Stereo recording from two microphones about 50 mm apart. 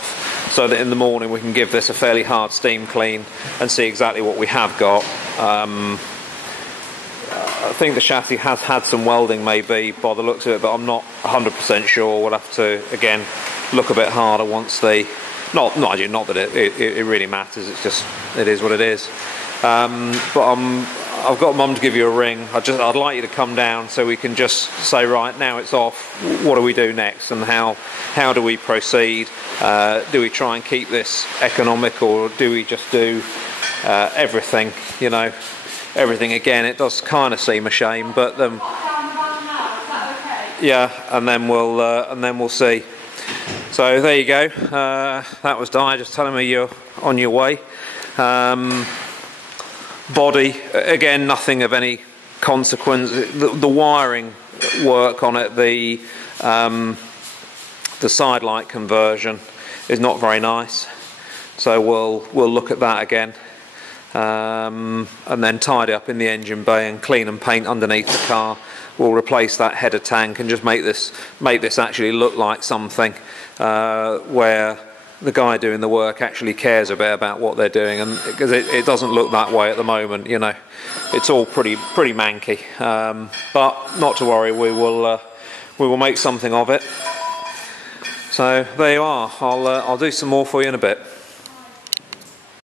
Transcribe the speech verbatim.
so that in the morning we can give this a fairly hard steam clean and see exactly what we have got. Um, I think the chassis has had some welding maybe by the looks of it, but I'm not one hundred percent sure. We'll have to again look a bit harder once the not not not that it, it, it really matters, it's just it is what it is. Um, but I'm I've got Mum to give you a ring. I just I'd like you to come down so we can just say, right, now it's off, what do we do next, and how how do we proceed? Uh, do we try and keep this economic, or do we just do uh, everything, you know, everything again? It does kind of seem a shame, but then yeah, and then we'll uh, and then we'll see. So there you go. Uh, that was Di just telling me you're on your way. Um, body again, nothing of any consequence. The, the wiring work on it, the um, the side light conversion is not very nice. So we'll we'll look at that again. Um, and then tidy up in the engine bay and clean and paint underneath the car. We'll replace that header tank and just make this make this actually look like something uh, where the guy doing the work actually cares a bit about what they're doing, and because it, it doesn't look that way at the moment, you know, it's all pretty pretty manky. Um, but not to worry, we will uh, we will make something of it. So there you are. I'll uh, I'll do some more for you in a bit.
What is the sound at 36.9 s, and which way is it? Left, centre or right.
Speech, left.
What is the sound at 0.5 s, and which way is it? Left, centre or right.
Speech, left.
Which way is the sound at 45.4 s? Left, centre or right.
Centre.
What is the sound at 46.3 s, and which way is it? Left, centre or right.
A man's voice, centre.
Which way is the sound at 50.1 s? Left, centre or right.
Centre.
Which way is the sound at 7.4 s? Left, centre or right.
Left.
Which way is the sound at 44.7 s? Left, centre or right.
Left.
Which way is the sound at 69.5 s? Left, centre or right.
Left.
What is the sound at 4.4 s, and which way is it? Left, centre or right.
Speech, left.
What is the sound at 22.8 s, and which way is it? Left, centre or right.
Speech, left.